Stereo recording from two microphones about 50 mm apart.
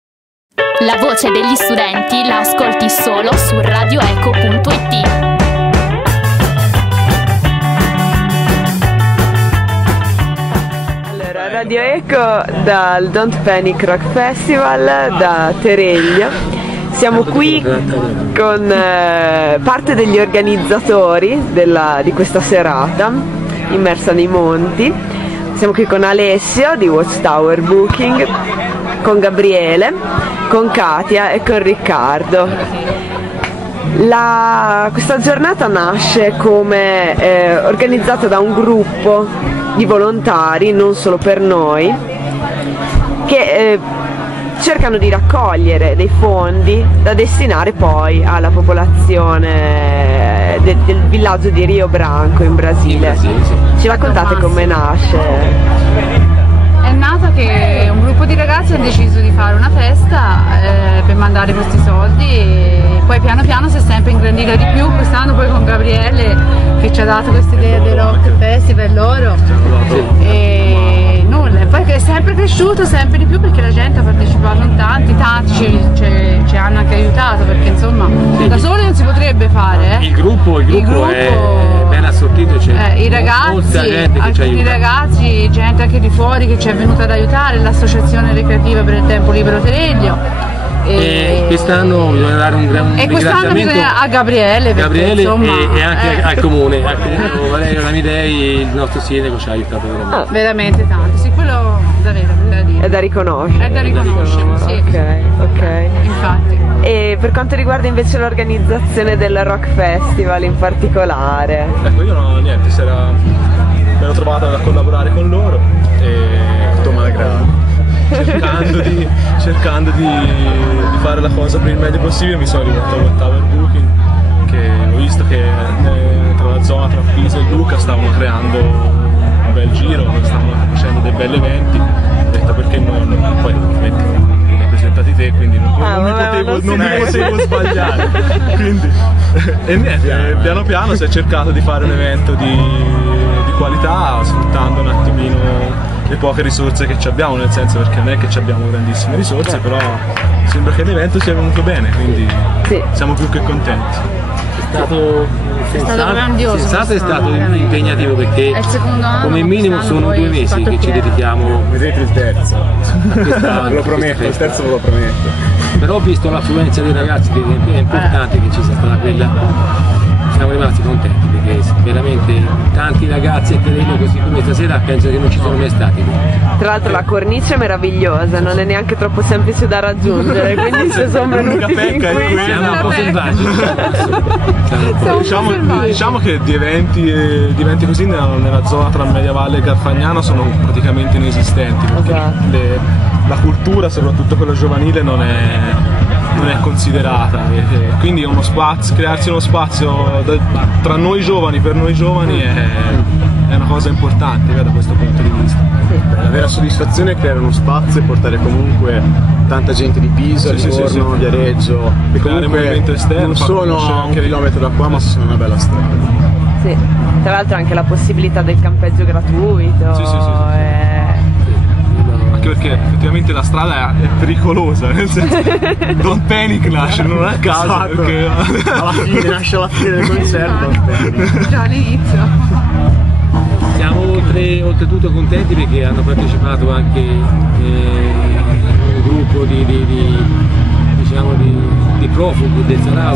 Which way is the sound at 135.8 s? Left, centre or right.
Right.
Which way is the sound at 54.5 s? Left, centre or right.
Right.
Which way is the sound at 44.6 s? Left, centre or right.
Right.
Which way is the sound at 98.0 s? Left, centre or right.
Centre.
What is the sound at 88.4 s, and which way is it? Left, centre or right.
A man's voice, centre.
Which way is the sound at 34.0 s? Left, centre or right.
Right.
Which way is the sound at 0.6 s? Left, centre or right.
Centre.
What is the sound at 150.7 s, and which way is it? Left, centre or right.
Speech, centre.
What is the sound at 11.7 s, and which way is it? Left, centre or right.
Speech, right.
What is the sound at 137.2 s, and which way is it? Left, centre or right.
Speech, centre.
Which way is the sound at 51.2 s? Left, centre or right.
Right.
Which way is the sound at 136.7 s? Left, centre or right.
Centre.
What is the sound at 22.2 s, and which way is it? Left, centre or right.
Speech, right.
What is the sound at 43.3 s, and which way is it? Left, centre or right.
Speech, right.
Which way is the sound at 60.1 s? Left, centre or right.
Centre.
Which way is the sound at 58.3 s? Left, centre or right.
Centre.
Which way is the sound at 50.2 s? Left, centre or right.
Right.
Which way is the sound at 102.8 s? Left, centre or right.
Right.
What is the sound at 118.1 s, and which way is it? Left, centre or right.
Speech, centre.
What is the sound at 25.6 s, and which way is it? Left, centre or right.
Speech, right.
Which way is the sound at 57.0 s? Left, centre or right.
Centre.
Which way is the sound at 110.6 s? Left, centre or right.
Right.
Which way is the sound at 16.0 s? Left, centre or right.
Centre.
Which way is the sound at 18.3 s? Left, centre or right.
Right.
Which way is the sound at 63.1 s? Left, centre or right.
Centre.